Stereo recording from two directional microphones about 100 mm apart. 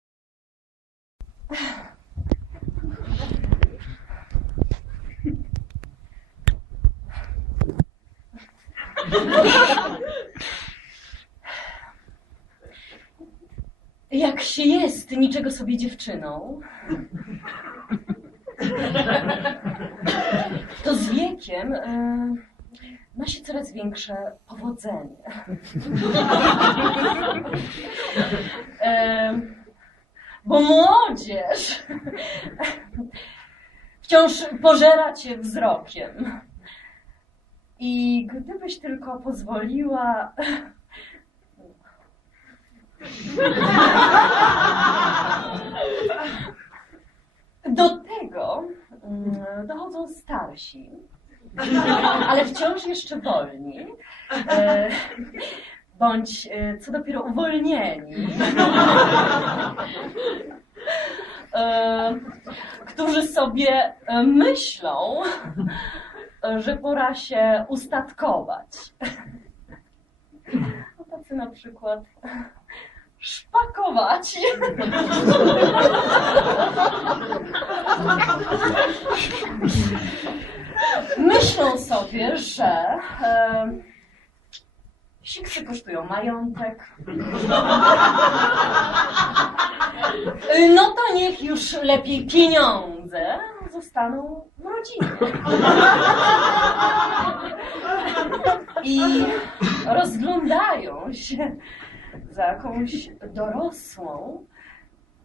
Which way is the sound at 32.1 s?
15° right (ahead or behind).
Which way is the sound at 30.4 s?
Centre (ahead or behind).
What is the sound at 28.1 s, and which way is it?
Speech, 15° left (ahead or behind).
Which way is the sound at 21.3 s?
5° right (ahead or behind).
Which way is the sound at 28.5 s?
10° left (ahead or behind).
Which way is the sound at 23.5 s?
5° right (ahead or behind).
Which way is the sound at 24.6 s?
5° left (ahead or behind).